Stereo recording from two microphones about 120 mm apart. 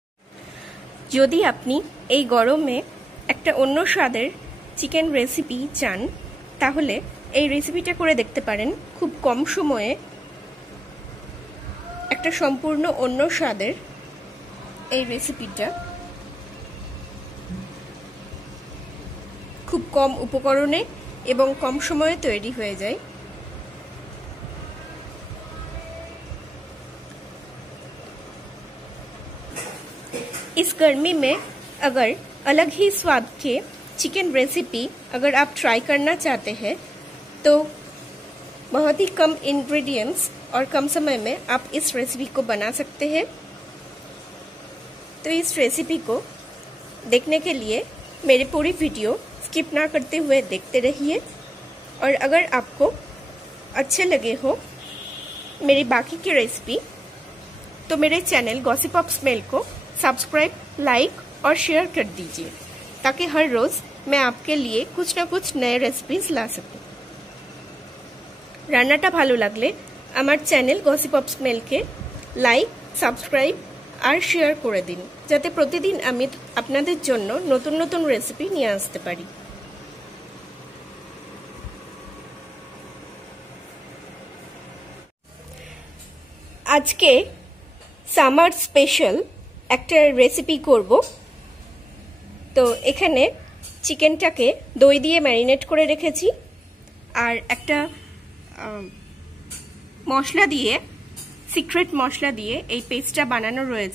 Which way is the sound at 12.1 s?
Centre (ahead or behind).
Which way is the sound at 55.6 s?
Centre (ahead or behind).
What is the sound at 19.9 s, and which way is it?
A woman's voice, 10° left (ahead or behind).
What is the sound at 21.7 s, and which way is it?
A woman's voice, centre (ahead or behind).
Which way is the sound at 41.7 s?
5° left (ahead or behind).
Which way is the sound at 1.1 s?
5° right (ahead or behind).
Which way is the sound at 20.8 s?
10° left (ahead or behind).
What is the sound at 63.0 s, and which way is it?
A woman's voice, centre (ahead or behind).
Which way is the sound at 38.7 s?
10° left (ahead or behind).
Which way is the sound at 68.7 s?
5° right (ahead or behind).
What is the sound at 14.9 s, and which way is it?
A woman's voice, 15° left (ahead or behind).